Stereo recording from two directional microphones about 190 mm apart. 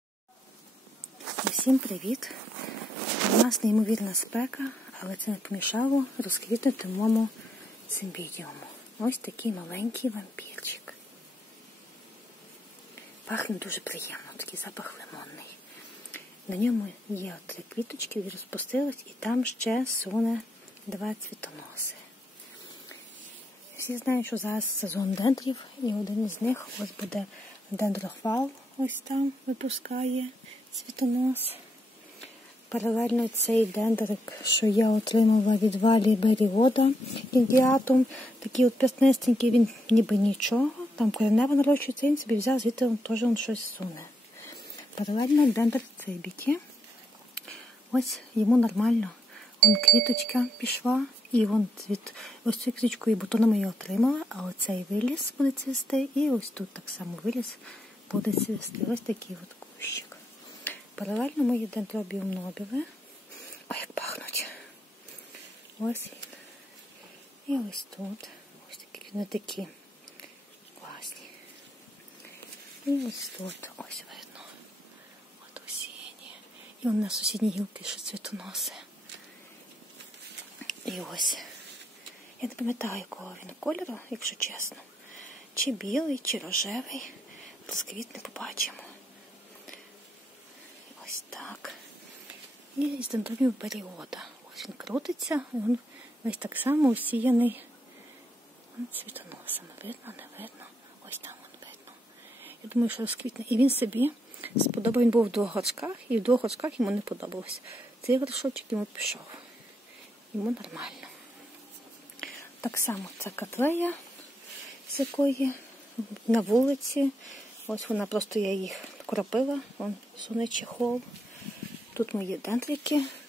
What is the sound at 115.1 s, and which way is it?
Speech, 10° left (ahead or behind).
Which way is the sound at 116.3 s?
Centre (ahead or behind).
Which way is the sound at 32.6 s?
10° left (ahead or behind).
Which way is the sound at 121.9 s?
15° left (ahead or behind).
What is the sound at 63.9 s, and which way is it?
Whispering, 10° left (ahead or behind).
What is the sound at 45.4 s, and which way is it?
Speech, 10° left (ahead or behind).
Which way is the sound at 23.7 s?
10° left (ahead or behind).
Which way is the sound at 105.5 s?
15° right (ahead or behind).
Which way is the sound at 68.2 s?
Centre (ahead or behind).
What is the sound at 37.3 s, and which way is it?
Speech, 15° left (ahead or behind).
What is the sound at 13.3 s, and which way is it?
Speech, 10° left (ahead or behind).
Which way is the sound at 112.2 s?
10° left (ahead or behind).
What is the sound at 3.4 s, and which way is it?
Speech, centre (ahead or behind).